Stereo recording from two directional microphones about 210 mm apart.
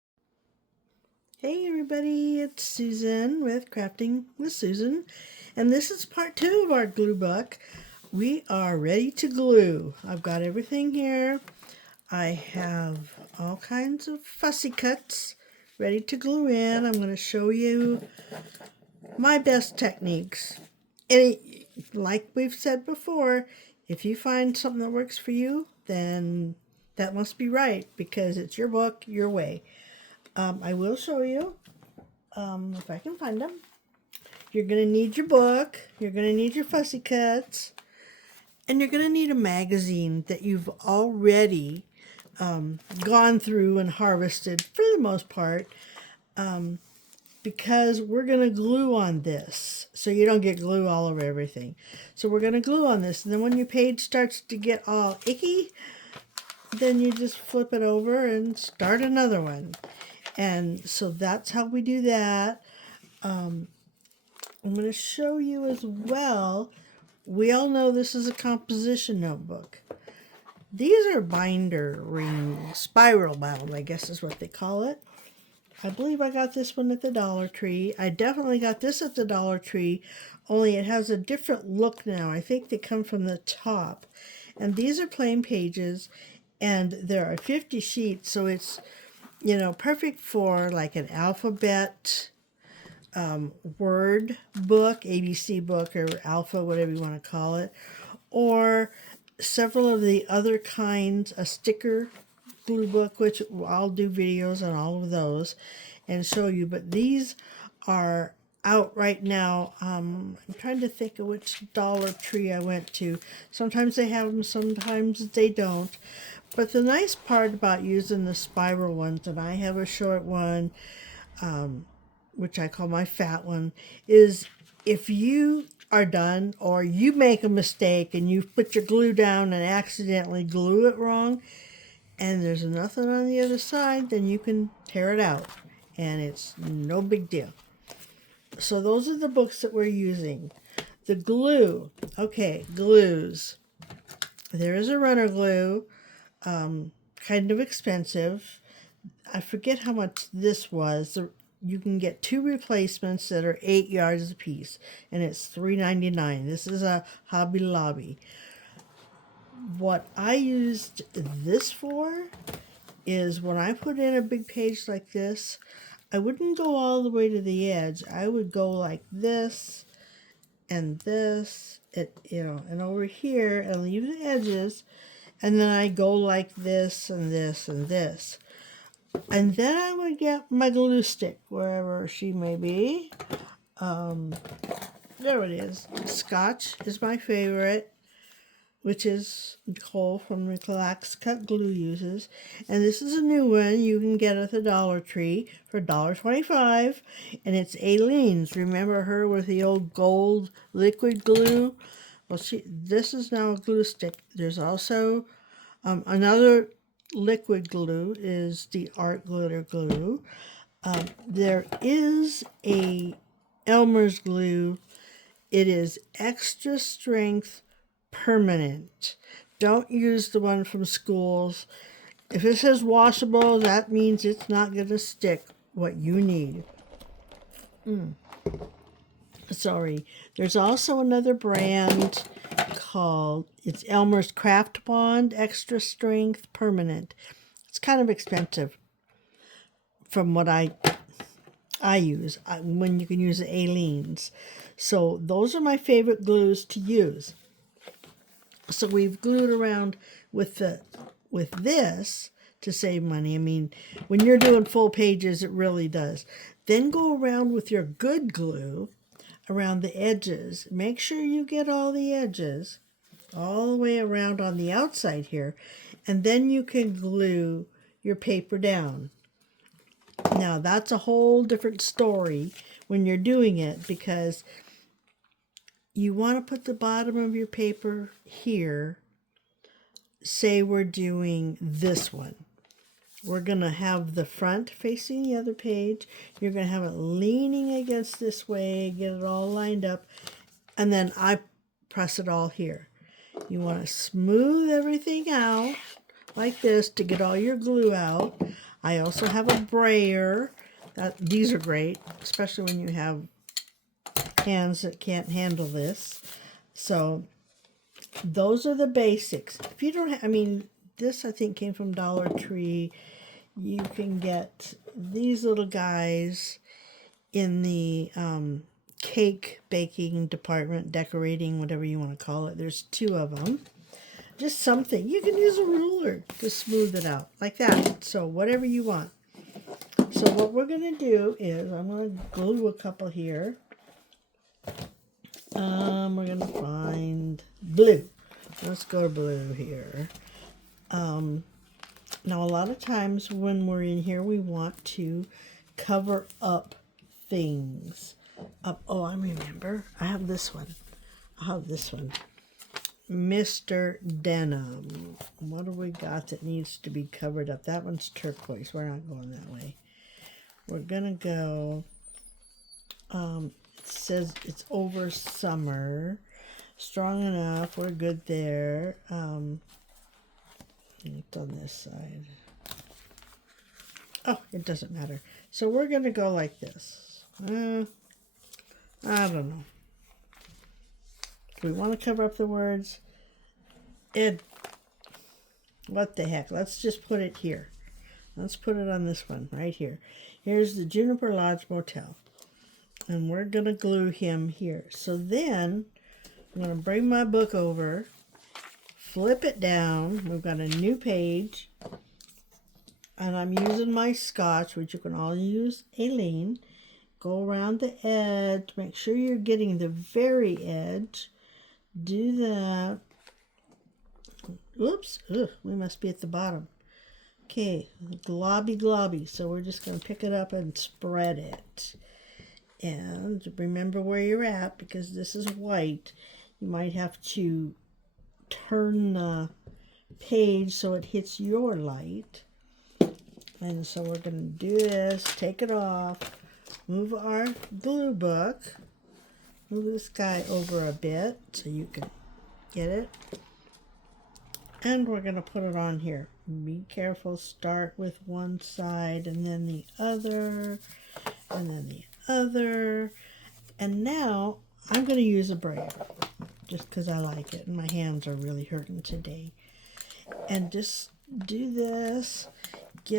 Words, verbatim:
Hey everybody, it's Susan with Crafting with Susan, and this is part two of our glue book. We are ready to glue. I've got everything here. I have all kinds of fussy cuts ready to glue in. I'm going to show you my best techniques. And like we've said before, if you find something that works for you, then that must be right, because it's your book, your way. Um, I will show you, um, if I can find them. You're going to need your book, you're going to need your fussy cuts, and you're going to need a magazine that you've already um, gone through and harvested for the most part, um, because we're going to glue on this, so you don't get glue all over everything. So we're going to glue on this, and then when your page starts to get all icky, then you just flip it over and start another one. And so that's how we do that. Um, I'm going to show you as well. We all know this is a composition notebook. These are binder rings, spiral bound, I guess is what they call it. I believe I got this one at the Dollar Tree. I definitely got this at the Dollar Tree, only it has a different look now. I think they come from the top. And these are plain pages, and there are fifty sheets, so it's, you know, perfect for like an alphabet um, word book, A B C book, or alpha, whatever you want to call it, or several of the other kinds, a sticker glue book, which I'll do videos on all of those and show you. But these are out right now. Um, I'm trying to think of which Dollar Tree I went to. Sometimes they have them, sometimes they don't. But the nice part about using the spiral ones, and I have a short one, um, which I call my fat one, is if you are done or you make a mistake and you put your glue down and accidentally glue it wrong, and there's nothing on the other side, then you can tear it out, and it's no big deal. So those are the books that we're using. The glue. Okay, glues. There is a runner glue. Um, kind of expensive. I forget how much this was. You can get two replacements that are eight yards a piece, and it's three ninety-nine. This is a Hobby Lobby. What I used this for is when I put in a big page like this, I wouldn't go all the way to the edge. I would go like this and this, it, you know, and over here, and leave the edges. And then I go like this and this and this. And then I would get my glue stick, wherever she may be. Um, there it is. Scotch is my favorite, which is Nicole from Relax Cut Glue uses. And this is a new one you can get at the Dollar Tree for a dollar twenty-five. And it's Aileen's. Remember her with the old gold liquid glue? Well, she, this is now a glue stick. There's also um, another liquid glue is the Art Glitter Glue. Um, there is a Elmer's glue. It is extra strength permanent. Don't use the one from schools. If it says washable, that means it's not going to stick what you need. Mm. Sorry. There's also another brand called, it's Elmer's Craft Bond Extra Strength Permanent. It's kind of expensive. from what I I use when you can use Aleene's. So those are my favorite glues to use. So we've glued around with the with this to save money. I mean, when you're doing full pages, it really does. Then go around with your good glue around the edges. Make sure you get all the edges all the way around on the outside here, and then you can glue your paper down. Now, that's a whole different story when you're doing it, because you want to put the bottom of your paper here. Say we're doing this one. We're going to have the front facing the other page. You're going to have it leaning against this way, get it all lined up, and then I press it all here. You want to smooth everything out like this to get all your glue out. I also have a brayer. That, these are great, especially when you have hands that can't handle this. So those are the basics. If you don't have, I mean, this I think came from Dollar Tree. You can get these little guys in the um, cake baking department, decorating, whatever you want to call it. There's two of them. Just something. You can use a ruler to smooth it out like that. So whatever you want. So what we're going to do is I'm going to glue a couple here. Um, we're going to find blue. Let's go to blue here. Um, now, a lot of times when we're in here, we want to cover up things. Uh, oh, I remember. I have this one. I have this one. Mister Denim. What do we got that needs to be covered up? That one's turquoise. We're not going that way. We're going to go, um, it says it's over summer. Strong enough. We're good there. Um, it's on this side. Oh, it doesn't matter. So we're going to go like this. Uh, I don't know. If we want to cover up the words, it, what the heck, let's just put it here. Let's put it on this one right here. Here's the Juniper Lodge Motel. And we're going to glue him here. So then, I'm going to bring my book over, flip it down. We've got a new page. And I'm using my Scotch, which you can all use Aleene. Go around the edge. Make sure you're getting the very edge. Do that. Oops. Ugh, we must be at the bottom. Okay. Globby globby. So we're just going to pick it up and spread it. And remember where you're at, because this is white. You might have to turn the page so it hits your light. And so we're going to do this. Take it off. Move our glue book. Move this guy over a bit so you can get it. And we're going to put it on here. Be careful. Start with one side and then the other. And then the other. And now I'm going to use a brayer. Just because I like it. And my hands are really hurting today. And just do this. Get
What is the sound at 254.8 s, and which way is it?
Speech, 40° right (ahead or behind).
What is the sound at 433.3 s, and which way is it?
Speech, 30° right (ahead or behind).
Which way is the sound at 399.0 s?
40° right (ahead or behind).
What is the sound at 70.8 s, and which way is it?
Speech, 40° right (ahead or behind).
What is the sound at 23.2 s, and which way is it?
Speech, 45° right (ahead or behind).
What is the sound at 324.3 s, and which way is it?
Speech, 35° right (ahead or behind).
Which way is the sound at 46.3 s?
40° right (ahead or behind).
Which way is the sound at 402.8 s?
35° right (ahead or behind).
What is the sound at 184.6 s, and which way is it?
Cutlery, centre (ahead or behind).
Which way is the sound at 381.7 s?
35° right (ahead or behind).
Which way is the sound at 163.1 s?
35° right (ahead or behind).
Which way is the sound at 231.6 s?
40° right (ahead or behind).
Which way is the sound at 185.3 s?
35° right (ahead or behind).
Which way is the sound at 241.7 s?
35° right (ahead or behind).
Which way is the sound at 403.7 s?
30° right (ahead or behind).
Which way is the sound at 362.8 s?
30° right (ahead or behind).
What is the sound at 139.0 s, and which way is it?
Speech, 35° right (ahead or behind).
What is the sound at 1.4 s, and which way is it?
Speech, 45° right (ahead or behind).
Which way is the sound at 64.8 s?
40° right (ahead or behind).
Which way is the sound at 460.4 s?
35° right (ahead or behind).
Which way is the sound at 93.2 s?
45° right (ahead or behind).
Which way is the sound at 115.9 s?
40° right (ahead or behind).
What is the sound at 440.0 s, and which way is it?
Speech, 35° right (ahead or behind).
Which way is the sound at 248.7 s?
40° right (ahead or behind).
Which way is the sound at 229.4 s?
40° right (ahead or behind).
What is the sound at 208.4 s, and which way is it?
Speech, 40° right (ahead or behind).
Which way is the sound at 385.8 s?
35° right (ahead or behind).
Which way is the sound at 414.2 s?
35° right (ahead or behind).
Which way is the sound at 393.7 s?
40° right (ahead or behind).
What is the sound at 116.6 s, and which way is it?
Speech, 40° right (ahead or behind).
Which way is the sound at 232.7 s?
35° right (ahead or behind).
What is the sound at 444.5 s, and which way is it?
Speech, 40° right (ahead or behind).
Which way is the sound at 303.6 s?
30° left (ahead or behind).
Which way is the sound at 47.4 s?
35° right (ahead or behind).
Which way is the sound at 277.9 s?
40° right (ahead or behind).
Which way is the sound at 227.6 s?
45° right (ahead or behind).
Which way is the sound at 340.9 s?
35° right (ahead or behind).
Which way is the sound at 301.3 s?
45° right (ahead or behind).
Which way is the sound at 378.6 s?
40° right (ahead or behind).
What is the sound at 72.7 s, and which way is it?
Speech, 55° right (ahead or behind).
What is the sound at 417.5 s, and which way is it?
Speech, 35° right (ahead or behind).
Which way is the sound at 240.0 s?
40° right (ahead or behind).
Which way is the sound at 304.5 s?
35° right (ahead or behind).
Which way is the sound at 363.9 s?
35° right (ahead or behind).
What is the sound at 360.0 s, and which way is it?
Sniff, 35° right (ahead or behind).